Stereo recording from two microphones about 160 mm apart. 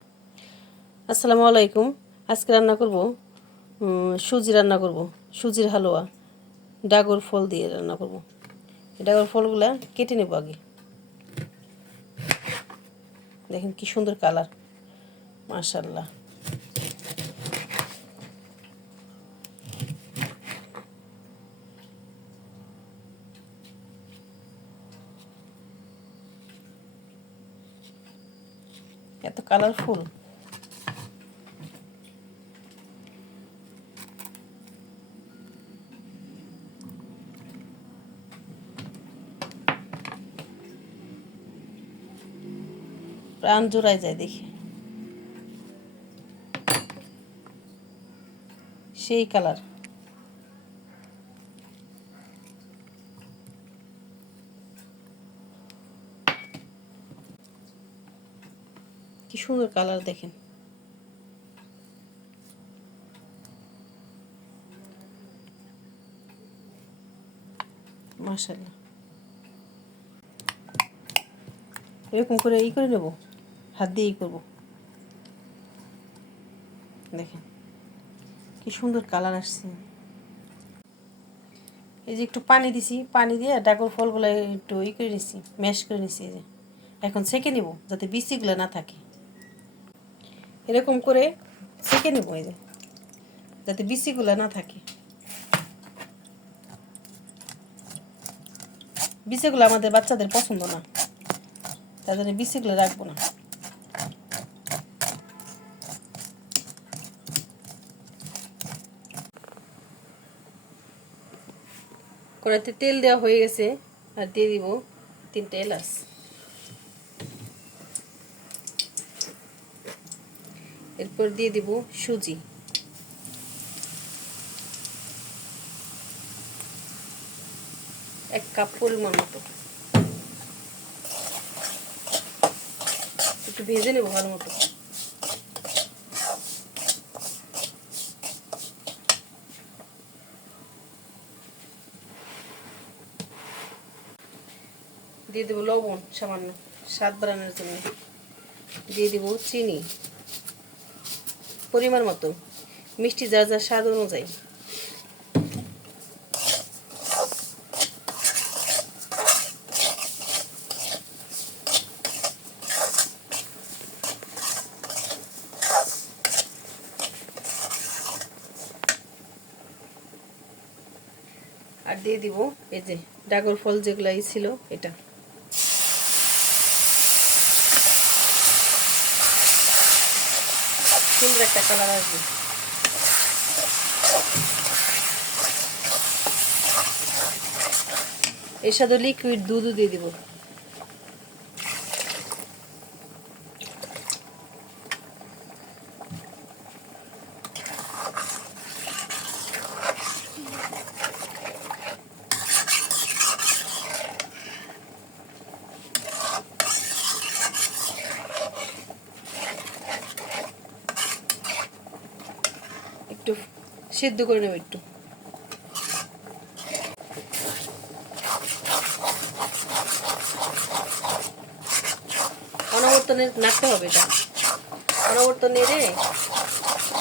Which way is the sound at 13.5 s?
35° left (ahead or behind).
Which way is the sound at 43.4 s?
35° left (ahead or behind).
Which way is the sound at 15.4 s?
35° left (ahead or behind).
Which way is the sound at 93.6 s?
55° left (ahead or behind).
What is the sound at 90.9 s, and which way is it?
A woman's voice, 40° left (ahead or behind).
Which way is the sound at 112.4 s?
70° right (ahead or behind).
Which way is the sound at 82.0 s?
30° left (ahead or behind).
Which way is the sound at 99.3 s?
40° left (ahead or behind).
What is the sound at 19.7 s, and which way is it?
Wood, 45° right (ahead or behind).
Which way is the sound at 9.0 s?
45° left (ahead or behind).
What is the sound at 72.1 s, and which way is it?
A woman's voice, 40° left (ahead or behind).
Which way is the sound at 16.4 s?
45° right (ahead or behind).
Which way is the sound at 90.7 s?
40° left (ahead or behind).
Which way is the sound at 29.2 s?
40° left (ahead or behind).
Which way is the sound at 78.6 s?
35° left (ahead or behind).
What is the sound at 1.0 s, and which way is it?
Speech, 30° left (ahead or behind).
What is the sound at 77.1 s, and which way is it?
A woman's voice, 35° left (ahead or behind).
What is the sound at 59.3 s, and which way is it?
Speech, 45° left (ahead or behind).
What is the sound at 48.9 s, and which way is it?
A woman's voice, 40° left (ahead or behind).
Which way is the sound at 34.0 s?
40° right (ahead or behind).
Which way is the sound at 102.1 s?
40° left (ahead or behind).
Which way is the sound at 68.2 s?
40° left (ahead or behind).